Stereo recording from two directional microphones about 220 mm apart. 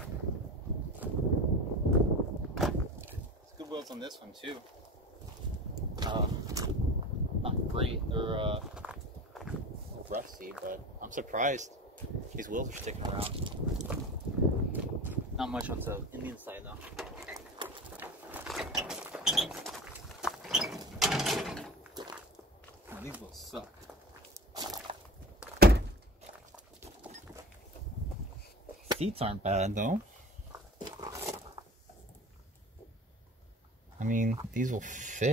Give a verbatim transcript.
There's good wheels on this one too. Uh, not great, they're uh, rusty, but I'm surprised these wheels are sticking around. Not much on the Indian side though. Oh, these wheels suck. Seats aren't bad though. I mean, these will fit.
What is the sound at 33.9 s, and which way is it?
Speech, 35° right (ahead or behind).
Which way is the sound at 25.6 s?
45° right (ahead or behind).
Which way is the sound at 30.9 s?
15° right (ahead or behind).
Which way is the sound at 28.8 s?
25° right (ahead or behind).